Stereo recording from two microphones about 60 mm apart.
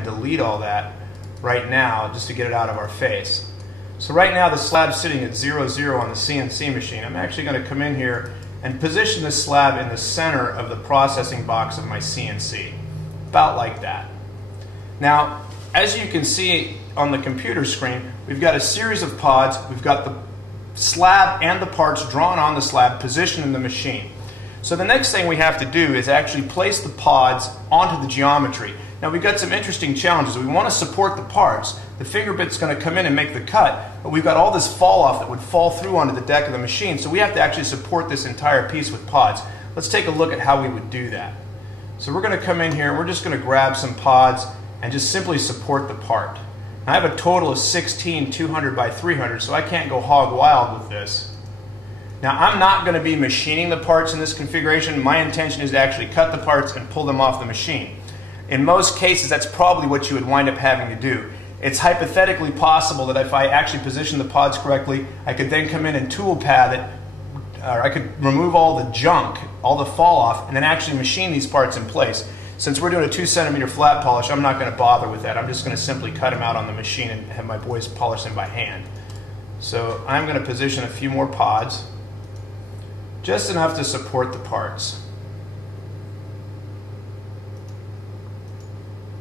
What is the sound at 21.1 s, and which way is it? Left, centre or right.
A man's voice, left.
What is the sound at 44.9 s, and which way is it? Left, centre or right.
Speech, left.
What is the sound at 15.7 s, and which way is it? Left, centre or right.
A man's voice, left.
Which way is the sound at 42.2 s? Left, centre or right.
Left.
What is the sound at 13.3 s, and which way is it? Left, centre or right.
A man's voice, left.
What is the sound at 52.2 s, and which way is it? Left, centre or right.
Speech, left.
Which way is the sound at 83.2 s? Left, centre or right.
Left.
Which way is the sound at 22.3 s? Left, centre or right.
Left.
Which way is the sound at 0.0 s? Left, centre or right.
Left.